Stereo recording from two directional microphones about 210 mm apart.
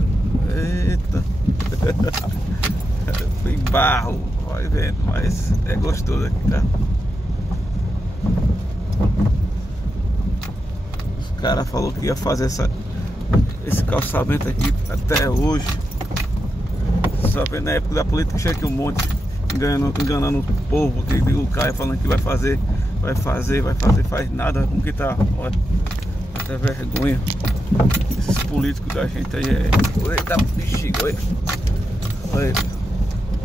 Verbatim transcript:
Eita. Foi barro, vai vendo, mas é gostoso aqui, tá? Os caras falaram que ia fazer essa, esse calçamento aqui até hoje. Só que na época da política chega aqui um monte enganando, enganando o povo, que o Caio falando que vai fazer, vai fazer, vai fazer, faz nada, como que tá, olha, até vergonha. Esses políticos da gente aí é. Eita, bexiga, olha. Olha.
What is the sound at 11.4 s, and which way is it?
Speech, 15° left (ahead or behind).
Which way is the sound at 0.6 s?
15° left (ahead or behind).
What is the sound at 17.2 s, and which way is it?
Speech, 10° left (ahead or behind).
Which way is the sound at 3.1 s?
10° left (ahead or behind).